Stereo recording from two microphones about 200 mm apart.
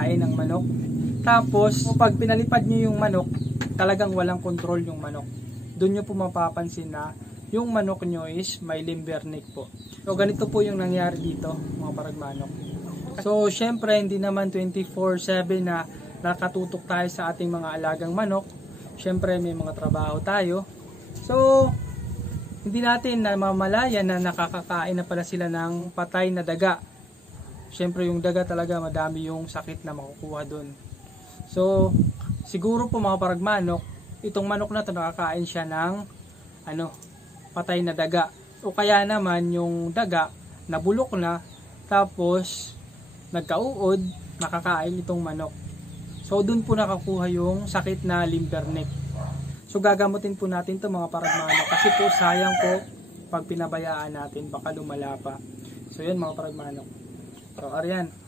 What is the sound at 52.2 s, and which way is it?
Speech, 15° left (ahead or behind).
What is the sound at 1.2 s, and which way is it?
Speech, 5° left (ahead or behind).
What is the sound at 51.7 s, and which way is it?
Speech, 30° left (ahead or behind).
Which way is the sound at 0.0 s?
5° left (ahead or behind).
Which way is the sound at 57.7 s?
10° left (ahead or behind).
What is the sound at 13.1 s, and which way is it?
A man's voice, 5° left (ahead or behind).